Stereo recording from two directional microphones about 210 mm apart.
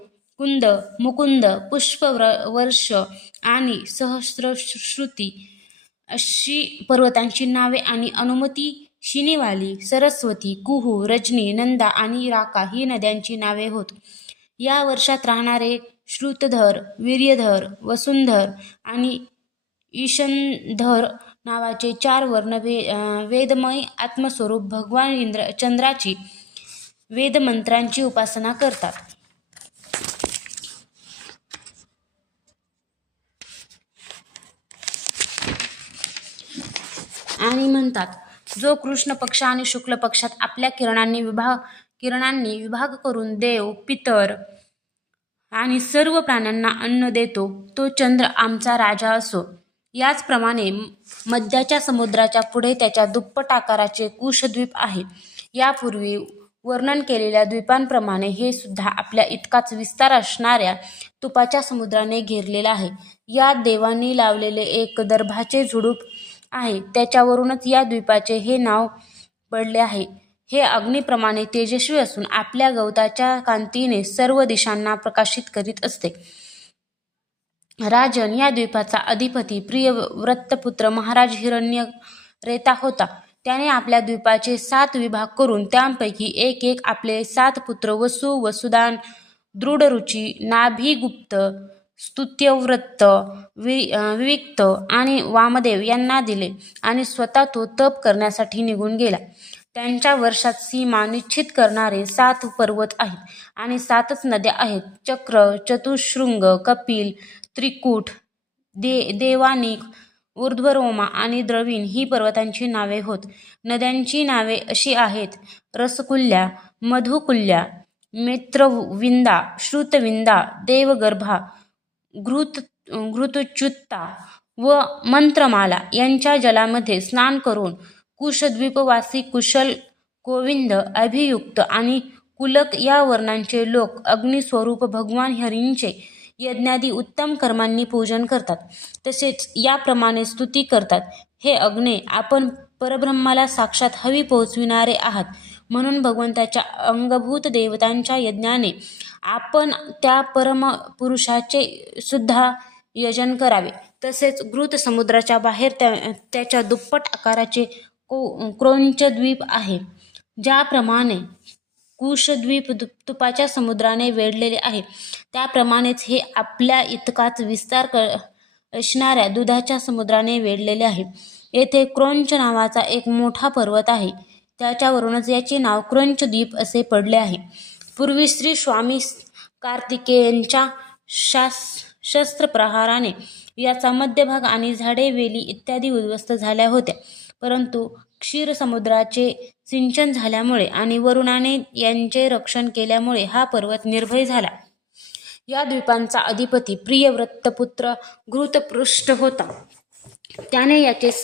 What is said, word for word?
कुंद, मुकुंद, पुष्पवर्ष आणि सहस्रश्रुती अशी पर्वतांची नावे आणि अनुमती, शिनीवाली, सरस्वती, कुहू, रजनी, नंदा आणि राका ही नद्यांची नावे होत. या वर्षात राहणारे श्रुतधर, वीर्यधर, वसुंधर आणि ईशनधर नावाचे चार वर्ण वे वेदमय आत्मस्वरूप भगवान इंद्र चंद्राची वेदमंत्रांची उपासना करतात. आणि म्हणतात, जो कृष्ण पक्ष आणि शुक्ल पक्षात आपल्या किरणांनी विभाग किरणांनी विभाग करून देव, पितर आणि सर्व प्राण्यांना अन्न देतो, तो चंद्र आमचा राजा असो. याचप्रमाणे मध्याच्या समुद्राच्या पुढे त्याच्या दुप्पट आकाराचे कुशद्वीप आहे. यापूर्वी वर्णन केलेल्या द्वीपांप्रमाणे हे सुद्धा आपल्या इतकाच विस्तार असणाऱ्या तुपाच्या समुद्राने घेरलेलं आहे. यात देवांनी लावलेले एक दर्भाचे झुडूप आहे. त्याच्यावरूनच या द्वीपाचे हे नाव पडले आहे. हे अग्नीप्रमाणे तेजस्वी असून आपल्या गवताच्या कांतीने सर्व दिशांना प्रकाशित करीत असते. राजन, या द्वीपाचा अधिपती प्रियव्रतपुत्र महाराज हिरण्यरेता होता. त्याने आपल्या द्वीपाचे सात विभाग करून त्यांपैकी एक एक आपले सात पुत्र वसु, वसुदान, दृढरुची, नाभिगुप्त, स्तुत्यव्रत, विविक्त आणि वामदेव यांना दिले आणि स्वतः तो तप करण्यासाठी निघून गेला. त्यांच्या वर्षात सीमा निश्चित करणारे सात पर्वत आहेत आणि सातच नद्या आहेत. चक्र, चतुशृंग, कपिल, त्रिकूट, दे देवानिक, ऊर्ध्वरोमा आणि द्रविण ही पर्वतांची नावे होत. नद्यांची नावे अशी आहेत: रसकुल्या, मधुकुल्या, मेत्रविंदा, श्रुतविंदा, देवगर्भा, घृत घृतच्युता व मंत्रमाला. यांच्या जलामध्ये स्नान करून कुशद्वीपवासी कुशल, गोविंद, अभियुक्त आणि कुलक या वर्णांचे लोक अग्निस्वरूप भगवान हरींचे यज्ञादी उत्तम कर्मांनी पूजन करतात. तसेच याप्रमाणे स्तुती करतात: हे अग्ने, आपण परब्रह्माला साक्षात हवी पोहोचविणारे आहात, म्हणून भगवंताच्या अंगभूत देवतांच्या यज्ञाने आपण त्या परमपुरुषाचे सुद्धा यजन करावे. तसेच घृत समुद्राच्या बाहेर त्या त्याच्या दुप्पट आकाराचे क्रौंचद्वीप आहे. ज्याप्रमाणे कुशद्वीप तुपाच्या समुद्राने वेढलेले आहे, त्याप्रमाणेच हे आपल्या इतकाच विस्तार क असणाऱ्या दुधाच्या समुद्राने वेढलेले आहे. येथे क्रौंच नावाचा एक मोठा पर्वत आहे. त्याच्यावरूनच याचे नाव क्रौंचद्वीप असे पडले आहे. पूर्वी श्री स्वामी कार्तिकेयांच्या शास शस्त्रप्रहाराने याचा मध्यभाग आणि झाडे, वेली इत्यादी उद्ध्वस्त झाल्या होत्या. परंतु क्षीरसमुद्राचे सिंचन झाल्यामुळे आणि वरुणाने यांचे रक्षण केल्यामुळे हा पर्वत निर्भय झाला. या द्वीपांचा अधिपती प्रियव्रतपुत्र घृतपृष्ठ होता. त्याने याचे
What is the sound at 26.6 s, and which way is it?
Cutlery, 35° left (ahead or behind).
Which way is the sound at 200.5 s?
40° left (ahead or behind).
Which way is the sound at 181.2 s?
30° left (ahead or behind).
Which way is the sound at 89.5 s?
5° right (ahead or behind).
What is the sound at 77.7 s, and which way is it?
A woman's voice, 5° left (ahead or behind).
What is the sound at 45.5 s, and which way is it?
A woman's voice, 5° left (ahead or behind).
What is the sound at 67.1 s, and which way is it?
A woman's voice, 5° left (ahead or behind).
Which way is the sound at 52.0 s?
25° left (ahead or behind).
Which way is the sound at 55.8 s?
15° left (ahead or behind).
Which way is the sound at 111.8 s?
5° left (ahead or behind).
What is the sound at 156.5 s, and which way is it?
Speech, 45° left (ahead or behind).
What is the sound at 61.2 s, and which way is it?
A woman's voice, 15° left (ahead or behind).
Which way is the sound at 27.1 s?
35° left (ahead or behind).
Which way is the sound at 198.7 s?
55° left (ahead or behind).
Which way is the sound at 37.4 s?
10° right (ahead or behind).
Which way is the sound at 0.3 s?
35° left (ahead or behind).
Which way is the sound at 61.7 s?
35° left (ahead or behind).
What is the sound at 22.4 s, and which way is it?
Speech, 30° left (ahead or behind).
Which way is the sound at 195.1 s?
15° left (ahead or behind).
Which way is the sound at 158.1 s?
20° left (ahead or behind).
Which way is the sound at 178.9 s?
15° left (ahead or behind).